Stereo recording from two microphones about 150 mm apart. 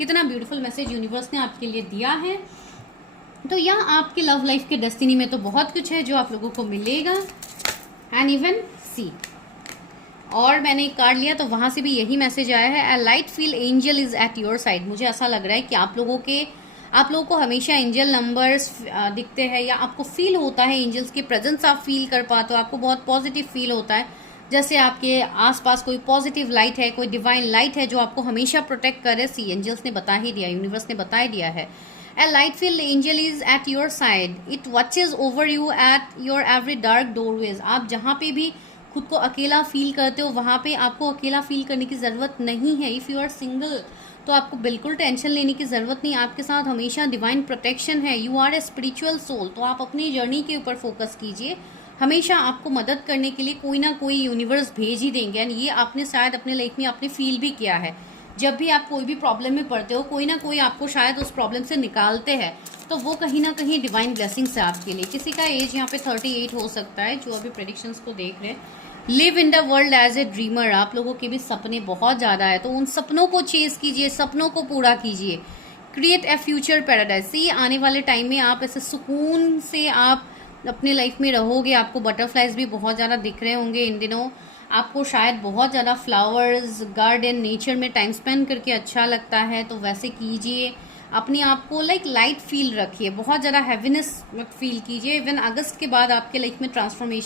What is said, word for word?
कितना beautiful message universe ने आपके लिए दिया है। तो यहाँ आपकी लव लाइफ के डेस्टिनी में तो बहुत कुछ है जो आप लोगों को मिलेगा। एंड इवन सी, और मैंने एक कार्ड लिया तो वहां से भी यही मैसेज आया है, अ light feel angel is at your side. मुझे ऐसा लग रहा है कि आप लोगों के आप लोगों को हमेशा एंजल नंबर्स दिखते हैं, या आपको फील होता है एंजल्स की प्रेजेंस आप फील कर पाते हो, आपको बहुत पॉजिटिव फील होता है, जैसे आपके आसपास कोई पॉजिटिव लाइट है, कोई डिवाइन लाइट है जो आपको हमेशा प्रोटेक्ट करे। सी एंजल्स ने बता ही दिया, यूनिवर्स ने बता ही दिया है, A light filled angel is at your side. It watches over you at your every dark doorways. आप जहाँ पे भी खुद को अकेला फील करते हो वहाँ पे आपको अकेला फील करने की ज़रूरत नहीं है। इफ़ यू आर सिंगल तो आपको बिल्कुल टेंशन लेने की ज़रूरत नहीं, आपके साथ हमेशा डिवाइन प्रोटेक्शन है। You R a spiritual soul, तो आप अपनी जर्नी के ऊपर फोकस कीजिए, हमेशा आपको मदद करने के लिए कोई ना कोई यूनिवर्स भेज ही देंगे। एंड ये आपने शायद अपने लाइफ में आपने फील भी किया है, जब भी आप कोई भी प्रॉब्लम में पड़ते हो कोई ना कोई आपको शायद उस प्रॉब्लम से निकालते हैं, तो वो कहीं ना कहीं डिवाइन ब्लेसिंग्स है आपके लिए। किसी का एज यहाँ पे अड़तीस हो सकता है जो अभी प्रेडिक्शंस को देख रहे हैं। Live in the world as a dreamer, आप लोगों के भी सपने बहुत ज़्यादा है, तो उन सपनों को चेस कीजिए, सपनों को पूरा कीजिए। क्रिएट ए फ्यूचर पैराडाइज, सी आने वाले टाइम में आप ऐसे सुकून से आप अपने लाइफ में रहोगे। आपको बटरफ्लाइज भी बहुत ज़्यादा दिख रहे होंगे इन दिनों, आपको शायद बहुत ज़्यादा फ्लावर्स, गार्डन, नेचर में टाइम स्पेंड करके अच्छा लगता है, तो वैसे कीजिए। अपने आप को लाइक लाइट फील रखिए, बहुत ज़्यादा हैवीनेस मत फील कीजिए। इवन अगस्त के बाद आपके लाइफ में ट्रांसफॉर्मेशन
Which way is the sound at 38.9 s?
60° left (ahead or behind).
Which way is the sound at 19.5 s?
65° left (ahead or behind).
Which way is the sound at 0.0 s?
60° left (ahead or behind).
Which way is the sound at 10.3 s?
60° left (ahead or behind).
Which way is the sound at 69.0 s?
65° left (ahead or behind).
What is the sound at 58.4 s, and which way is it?
A woman's voice, 60° left (ahead or behind).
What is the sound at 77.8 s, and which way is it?
A woman's voice, 65° left (ahead or behind).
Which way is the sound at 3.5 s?
60° left (ahead or behind).